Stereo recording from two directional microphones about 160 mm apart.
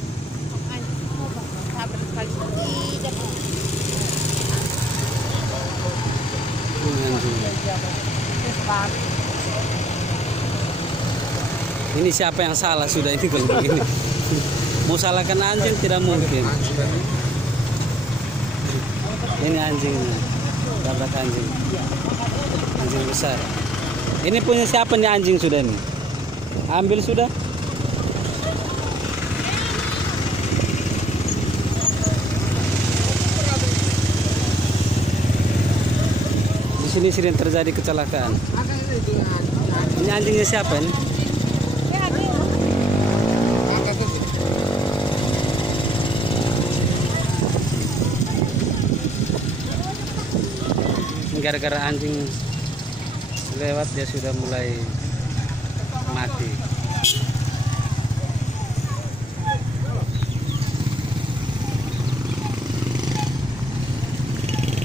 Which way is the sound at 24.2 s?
40° right (ahead or behind).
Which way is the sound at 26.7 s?
40° right (ahead or behind).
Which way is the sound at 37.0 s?
40° right (ahead or behind).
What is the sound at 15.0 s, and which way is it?
Speech, 30° right (ahead or behind).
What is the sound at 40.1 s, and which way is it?
Speech, 5° right (ahead or behind).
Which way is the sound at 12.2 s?
35° right (ahead or behind).